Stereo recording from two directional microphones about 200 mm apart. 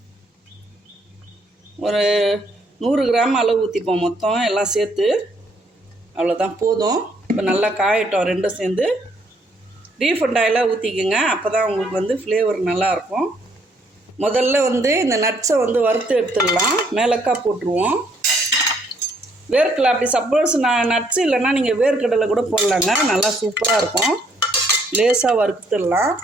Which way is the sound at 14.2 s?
10° right (ahead or behind).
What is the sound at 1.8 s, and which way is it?
A man's voice, centre (ahead or behind).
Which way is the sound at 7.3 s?
5° right (ahead or behind).